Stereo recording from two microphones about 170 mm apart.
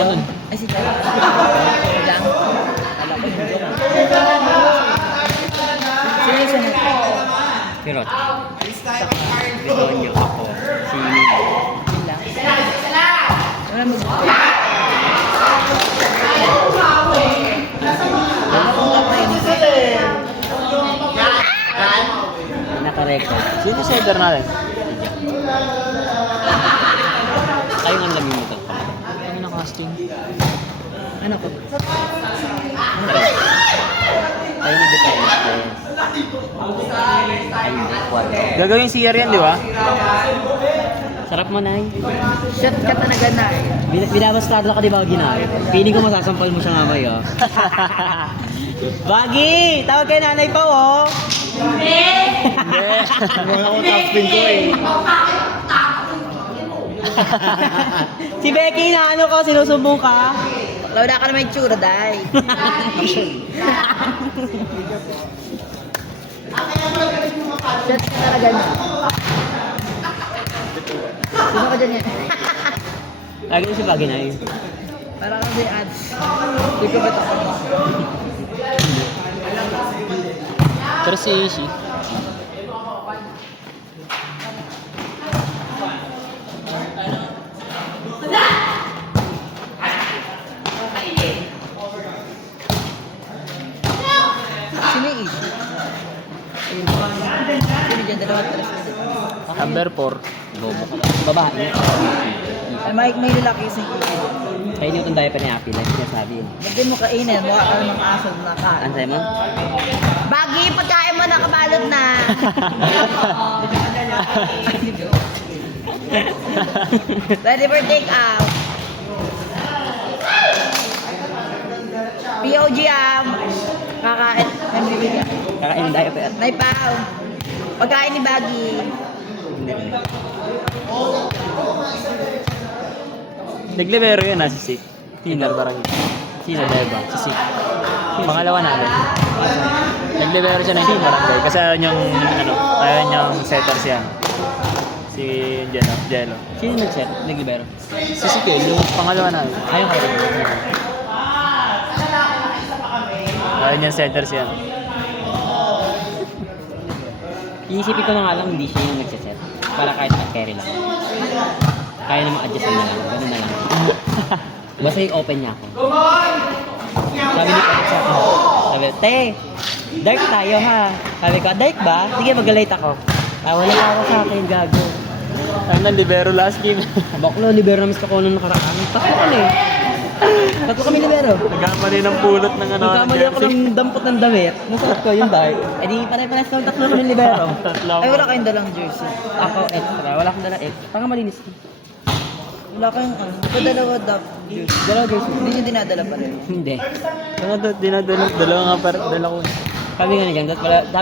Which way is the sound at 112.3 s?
30° right (ahead or behind).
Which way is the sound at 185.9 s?
35° left (ahead or behind).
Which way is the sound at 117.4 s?
65° left (ahead or behind).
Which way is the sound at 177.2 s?
40° left (ahead or behind).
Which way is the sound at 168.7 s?
45° left (ahead or behind).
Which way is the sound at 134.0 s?
15° right (ahead or behind).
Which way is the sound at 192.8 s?
60° left (ahead or behind).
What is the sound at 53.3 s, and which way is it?
Speech, 50° left (ahead or behind).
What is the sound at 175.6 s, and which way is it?
Speech, 25° right (ahead or behind).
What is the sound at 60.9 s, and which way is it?
Speech, 60° left (ahead or behind).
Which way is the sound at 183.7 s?
40° left (ahead or behind).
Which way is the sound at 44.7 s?
50° left (ahead or behind).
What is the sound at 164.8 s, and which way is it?
Speech, 35° left (ahead or behind).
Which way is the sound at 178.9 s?
45° left (ahead or behind).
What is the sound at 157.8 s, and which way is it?
Speech, 35° left (ahead or behind).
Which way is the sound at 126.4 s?
60° left (ahead or behind).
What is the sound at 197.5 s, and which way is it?
Speech, 15° right (ahead or behind).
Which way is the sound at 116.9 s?
40° left (ahead or behind).